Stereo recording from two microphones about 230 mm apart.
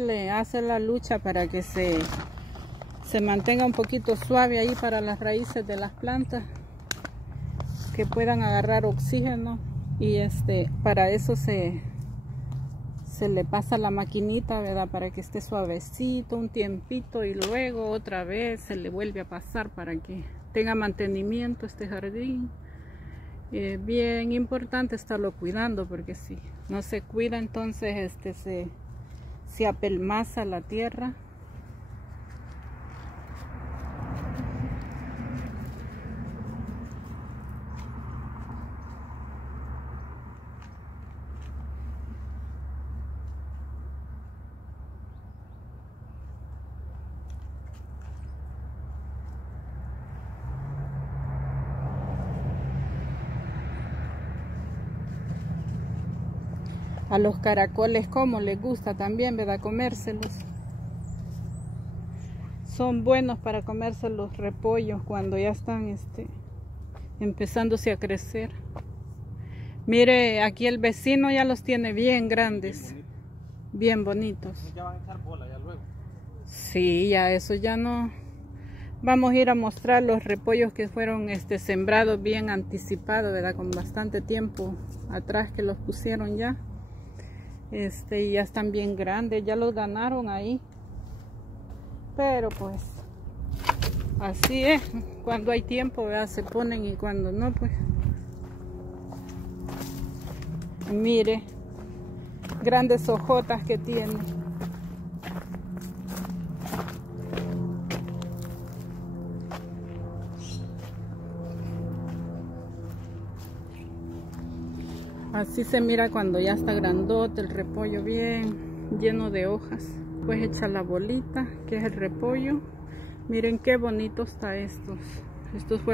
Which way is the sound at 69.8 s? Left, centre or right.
Centre.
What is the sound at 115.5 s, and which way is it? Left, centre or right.
Speech, centre.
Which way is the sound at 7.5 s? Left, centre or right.
Centre.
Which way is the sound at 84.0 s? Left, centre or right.
Centre.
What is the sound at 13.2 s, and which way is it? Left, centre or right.
Speech, centre.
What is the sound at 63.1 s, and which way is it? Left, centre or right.
Speech, centre.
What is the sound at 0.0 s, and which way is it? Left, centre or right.
Speech, centre.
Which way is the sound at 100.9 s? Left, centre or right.
Centre.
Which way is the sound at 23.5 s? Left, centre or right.
Centre.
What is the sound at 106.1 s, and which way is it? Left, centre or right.
Music, centre.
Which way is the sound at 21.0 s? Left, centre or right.
Centre.